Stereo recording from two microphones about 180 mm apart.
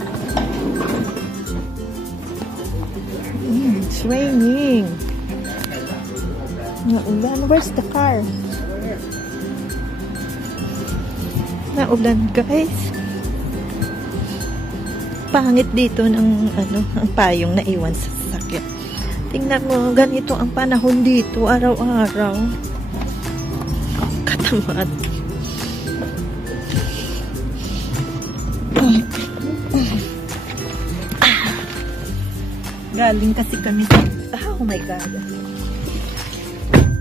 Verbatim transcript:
Mm, it's raining. Naulan. Where's the car? Naulan, guys. Pangit dito ng ano, ang payong na iwan sa sasakyan. Tingnan mo, ganito ang panahon dito araw-araw. Katamad. Galing kasi kami sa... Oh my God.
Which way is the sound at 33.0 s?
20° right (ahead or behind).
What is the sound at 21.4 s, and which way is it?
Speech, centre (ahead or behind).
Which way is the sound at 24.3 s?
10° left (ahead or behind).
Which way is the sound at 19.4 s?
Centre (ahead or behind).